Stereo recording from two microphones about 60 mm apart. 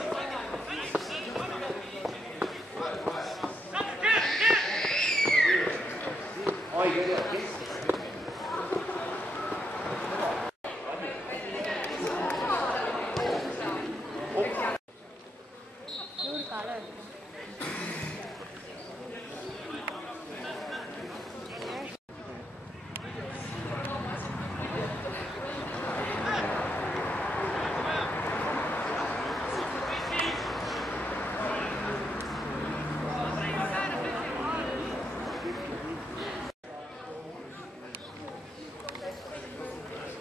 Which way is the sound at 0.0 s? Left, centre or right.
Centre.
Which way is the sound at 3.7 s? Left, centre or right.
Centre.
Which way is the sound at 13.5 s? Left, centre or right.
Left.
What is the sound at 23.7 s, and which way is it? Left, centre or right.
Vehicle, left.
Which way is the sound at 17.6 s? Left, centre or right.
Left.